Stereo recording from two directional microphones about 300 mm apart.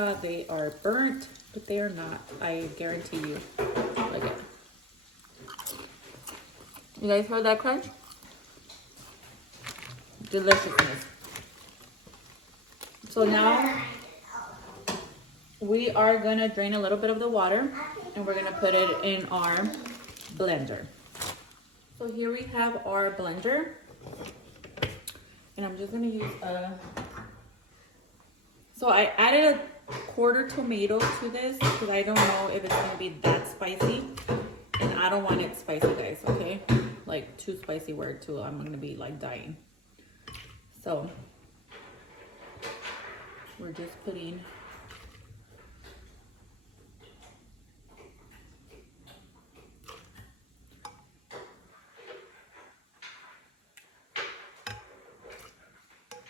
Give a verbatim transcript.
Uh, they are burnt, but they are not. I guarantee you. Look at it. You guys heard that crunch? Deliciousness. So now we are gonna drain a little bit of the water and we're gonna put it in our blender. So here we have our blender, and I'm just gonna use a, so I added a quarter tomato to this because I don't know if it's gonna be that spicy, and I don't want it spicy, guys, okay? Like too spicy where too I'm gonna be like dying. So we're just putting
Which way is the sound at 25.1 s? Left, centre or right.
Centre.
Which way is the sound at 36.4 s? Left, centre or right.
Centre.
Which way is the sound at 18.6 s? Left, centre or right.
Centre.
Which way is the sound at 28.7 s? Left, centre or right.
Centre.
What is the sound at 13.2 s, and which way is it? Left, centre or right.
Speech, centre.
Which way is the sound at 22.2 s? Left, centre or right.
Centre.